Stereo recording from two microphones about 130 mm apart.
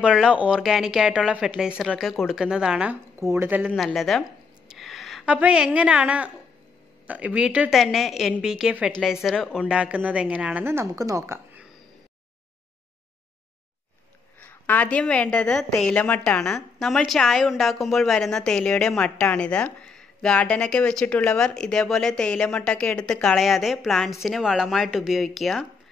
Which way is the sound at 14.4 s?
15° left (ahead or behind).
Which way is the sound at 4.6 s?
Centre (ahead or behind).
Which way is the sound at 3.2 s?
20° right (ahead or behind).